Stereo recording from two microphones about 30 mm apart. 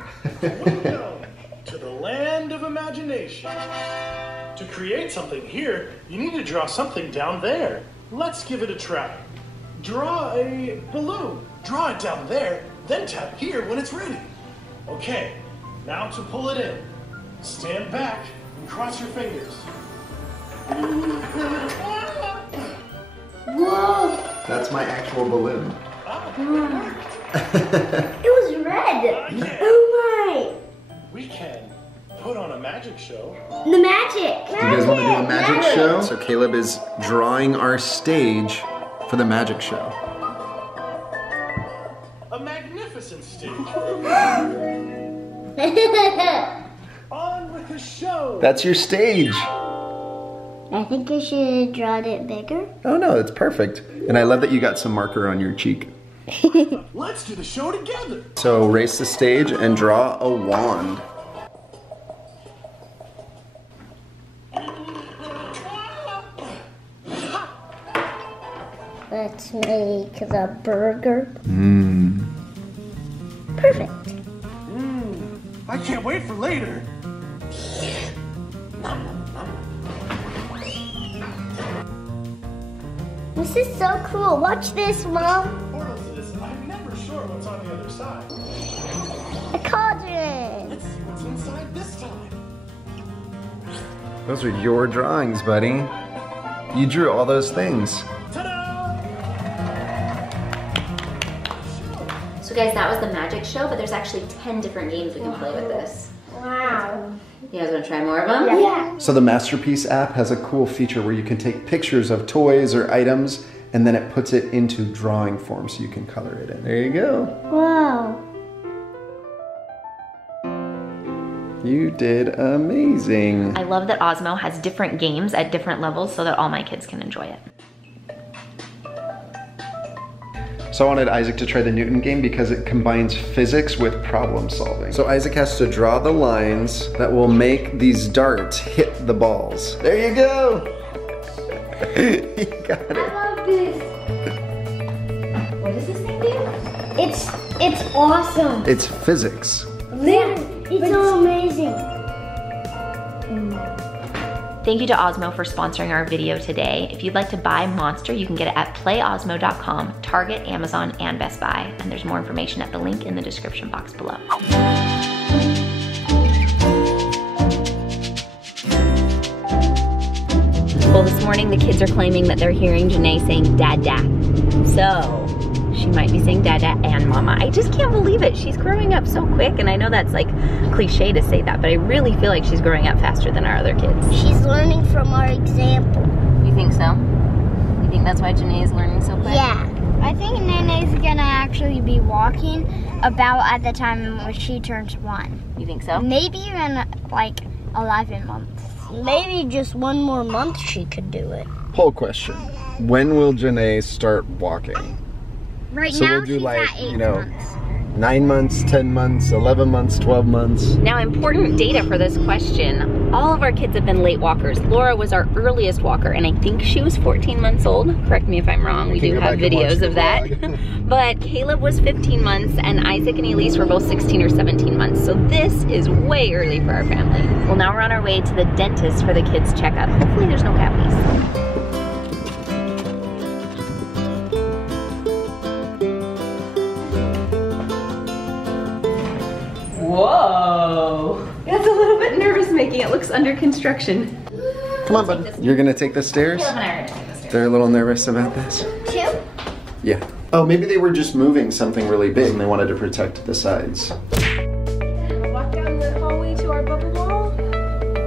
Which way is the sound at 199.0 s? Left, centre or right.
Right.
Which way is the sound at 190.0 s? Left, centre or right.
Left.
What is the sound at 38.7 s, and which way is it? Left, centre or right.
Music, right.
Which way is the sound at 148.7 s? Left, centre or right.
Right.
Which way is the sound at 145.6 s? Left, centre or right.
Centre.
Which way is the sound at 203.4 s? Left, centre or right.
Centre.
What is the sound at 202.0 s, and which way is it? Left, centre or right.
Speech, centre.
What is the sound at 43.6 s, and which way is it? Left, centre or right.
Music, centre.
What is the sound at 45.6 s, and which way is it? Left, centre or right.
Speech, centre.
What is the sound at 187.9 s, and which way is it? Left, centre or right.
Speech, right.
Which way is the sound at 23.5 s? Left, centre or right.
Centre.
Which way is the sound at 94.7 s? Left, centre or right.
Centre.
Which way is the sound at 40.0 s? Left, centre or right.
Centre.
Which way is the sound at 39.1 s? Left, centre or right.
Centre.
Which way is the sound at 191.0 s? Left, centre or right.
Centre.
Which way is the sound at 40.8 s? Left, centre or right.
Left.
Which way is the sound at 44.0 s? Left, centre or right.
Centre.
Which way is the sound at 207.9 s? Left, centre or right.
Left.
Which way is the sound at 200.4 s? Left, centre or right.
Centre.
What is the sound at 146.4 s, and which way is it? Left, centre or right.
A woman's voice, centre.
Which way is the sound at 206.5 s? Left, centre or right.
Right.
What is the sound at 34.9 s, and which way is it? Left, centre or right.
A child's voice, left.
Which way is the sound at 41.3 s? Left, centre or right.
Left.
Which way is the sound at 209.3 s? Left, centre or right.
Centre.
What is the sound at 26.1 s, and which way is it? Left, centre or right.
A man's voice, centre.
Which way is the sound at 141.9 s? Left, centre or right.
Right.